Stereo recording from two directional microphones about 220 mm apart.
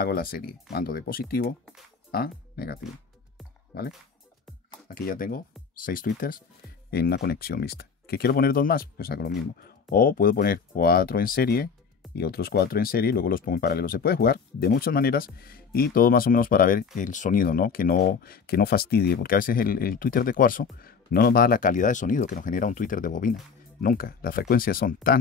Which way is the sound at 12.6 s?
45° left (ahead or behind).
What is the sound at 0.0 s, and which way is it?
Speech, 40° left (ahead or behind).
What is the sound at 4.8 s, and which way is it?
Speech, 40° left (ahead or behind).